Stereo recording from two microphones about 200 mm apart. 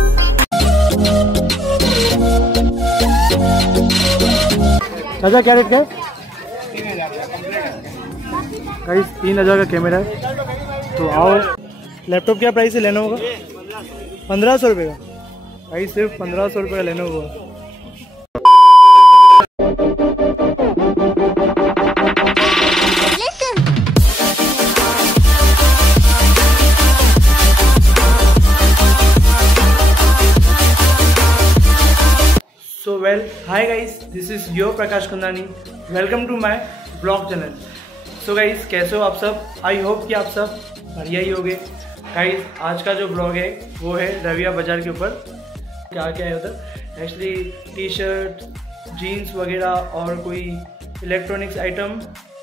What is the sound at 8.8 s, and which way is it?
Speech, 10° left (ahead or behind).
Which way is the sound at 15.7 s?
5° left (ahead or behind).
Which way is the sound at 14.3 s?
20° left (ahead or behind).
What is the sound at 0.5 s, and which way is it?
Music, centre (ahead or behind).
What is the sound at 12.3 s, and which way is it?
Speech, 10° left (ahead or behind).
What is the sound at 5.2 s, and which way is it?
Speech, 20° left (ahead or behind).